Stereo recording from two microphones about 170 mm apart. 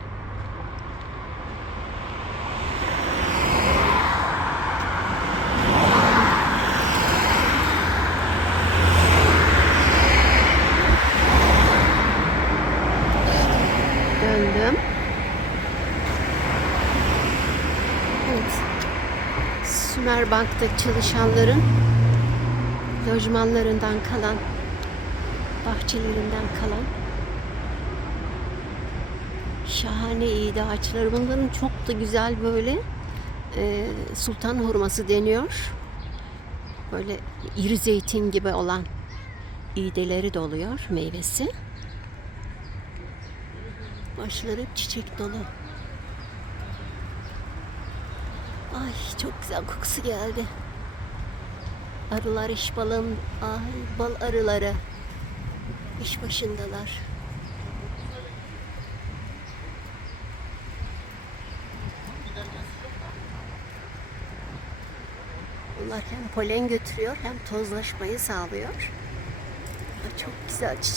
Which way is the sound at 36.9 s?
25° right (ahead or behind).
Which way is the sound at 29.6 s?
30° right (ahead or behind).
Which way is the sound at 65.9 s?
20° right (ahead or behind).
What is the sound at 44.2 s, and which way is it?
Speech, 25° right (ahead or behind).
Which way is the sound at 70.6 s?
20° right (ahead or behind).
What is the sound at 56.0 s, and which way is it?
Speech, 25° right (ahead or behind).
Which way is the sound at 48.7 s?
25° right (ahead or behind).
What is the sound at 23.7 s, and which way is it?
Speech, 25° right (ahead or behind).